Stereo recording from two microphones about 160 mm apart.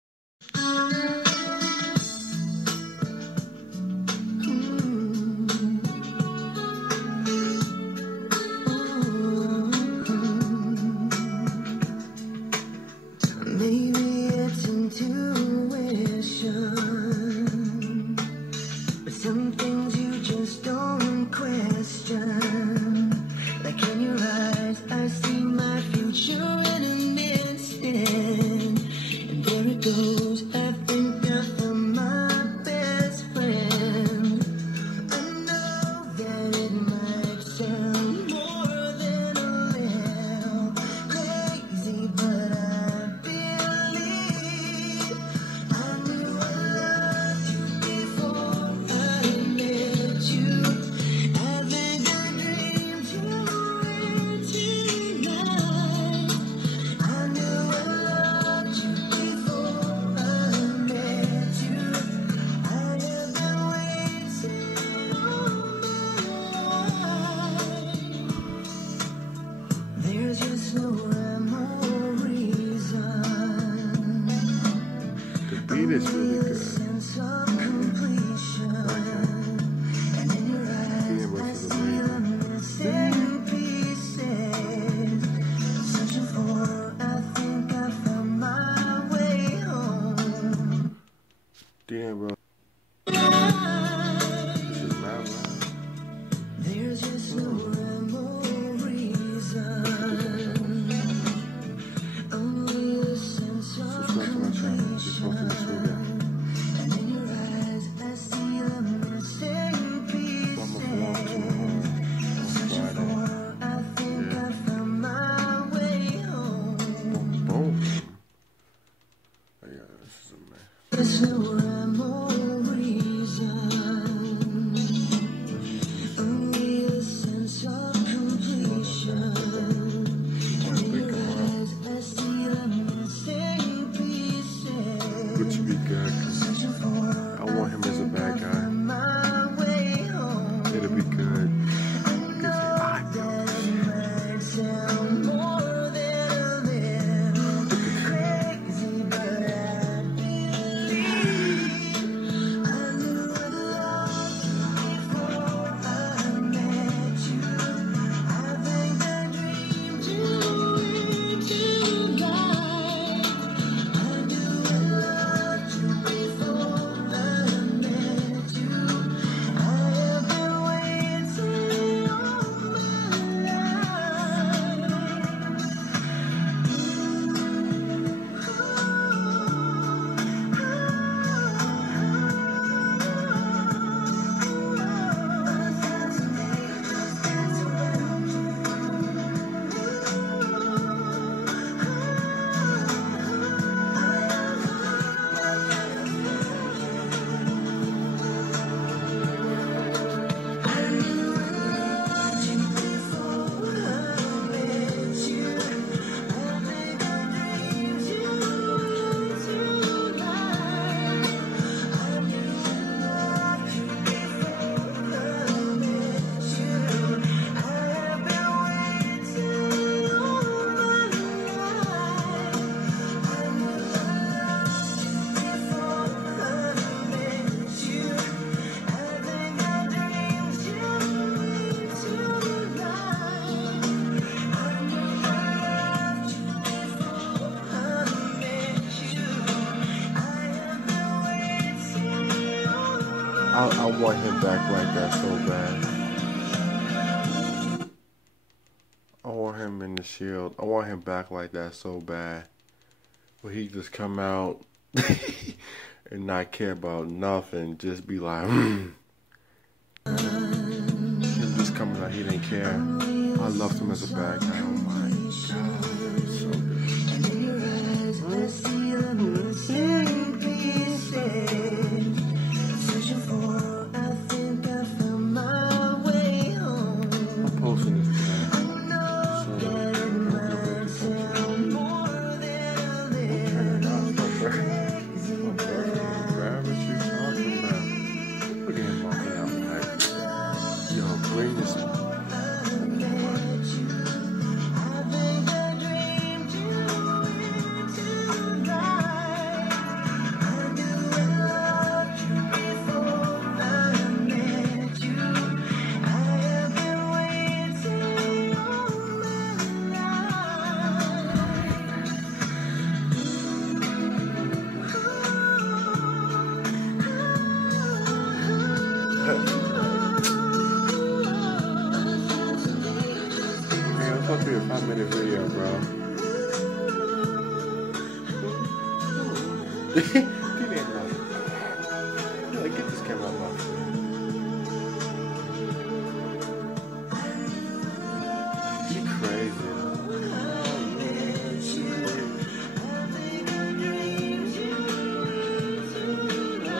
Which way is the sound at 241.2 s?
10° left (ahead or behind).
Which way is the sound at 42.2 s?
25° left (ahead or behind).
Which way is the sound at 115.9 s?
35° left (ahead or behind).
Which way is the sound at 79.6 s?
20° left (ahead or behind).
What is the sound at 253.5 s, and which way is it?
Speech, 10° left (ahead or behind).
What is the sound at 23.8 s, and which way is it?
Music, 10° left (ahead or behind).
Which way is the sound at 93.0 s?
5° left (ahead or behind).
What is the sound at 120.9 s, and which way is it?
Music, 20° left (ahead or behind).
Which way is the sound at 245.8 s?
10° left (ahead or behind).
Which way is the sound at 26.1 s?
30° left (ahead or behind).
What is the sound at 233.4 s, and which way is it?
Music, 30° left (ahead or behind).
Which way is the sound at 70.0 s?
15° left (ahead or behind).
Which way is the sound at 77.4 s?
20° left (ahead or behind).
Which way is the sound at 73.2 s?
25° left (ahead or behind).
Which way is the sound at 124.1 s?
40° left (ahead or behind).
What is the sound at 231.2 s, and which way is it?
Music, 10° left (ahead or behind).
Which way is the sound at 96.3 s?
15° left (ahead or behind).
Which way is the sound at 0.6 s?
25° left (ahead or behind).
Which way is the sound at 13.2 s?
25° left (ahead or behind).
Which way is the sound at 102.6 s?
30° left (ahead or behind).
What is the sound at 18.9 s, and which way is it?
Music, 5° left (ahead or behind).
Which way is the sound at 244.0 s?
25° right (ahead or behind).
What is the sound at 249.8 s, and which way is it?
Speech, 10° left (ahead or behind).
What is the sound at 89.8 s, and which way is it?
Music, 25° left (ahead or behind).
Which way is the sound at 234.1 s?
15° left (ahead or behind).